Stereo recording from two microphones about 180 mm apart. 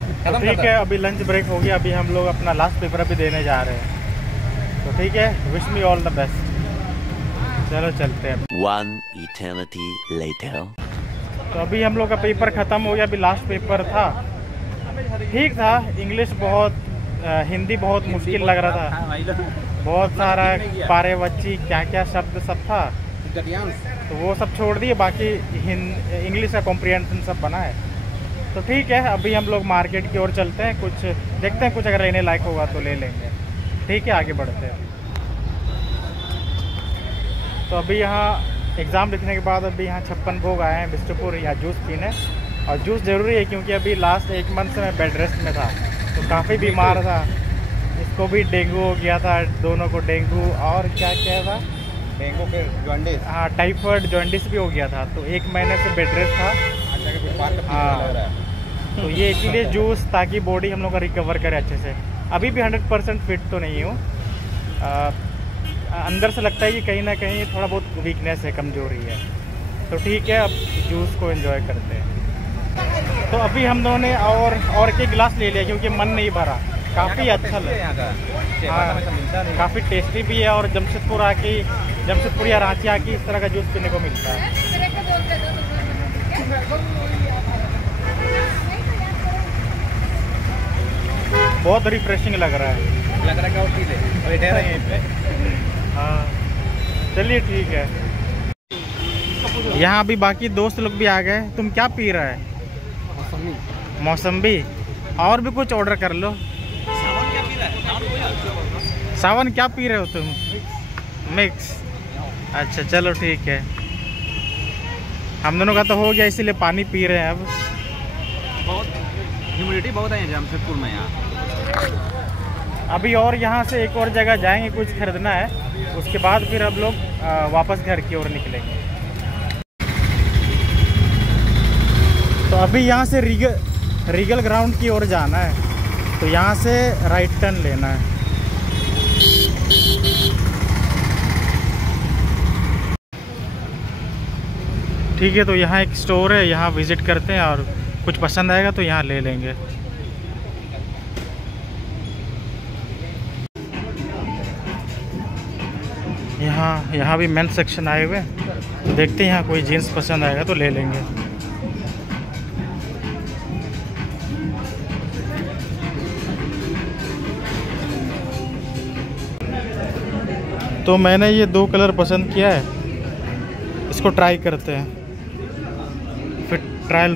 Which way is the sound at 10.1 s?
Centre (ahead or behind).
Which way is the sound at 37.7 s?
Centre (ahead or behind).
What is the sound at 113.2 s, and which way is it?
Speech, 65° left (ahead or behind).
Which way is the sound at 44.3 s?
5° right (ahead or behind).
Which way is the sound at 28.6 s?
Centre (ahead or behind).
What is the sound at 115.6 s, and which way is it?
Speech, 5° left (ahead or behind).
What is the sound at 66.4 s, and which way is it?
Speech, 10° right (ahead or behind).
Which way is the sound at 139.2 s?
65° left (ahead or behind).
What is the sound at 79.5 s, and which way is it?
Speech, 5° left (ahead or behind).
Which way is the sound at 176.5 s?
5° left (ahead or behind).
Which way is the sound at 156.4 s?
20° right (ahead or behind).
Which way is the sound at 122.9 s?
5° right (ahead or behind).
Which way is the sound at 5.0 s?
5° left (ahead or behind).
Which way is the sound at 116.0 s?
15° right (ahead or behind).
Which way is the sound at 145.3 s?
10° right (ahead or behind).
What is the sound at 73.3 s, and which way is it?
Speech, 5° left (ahead or behind).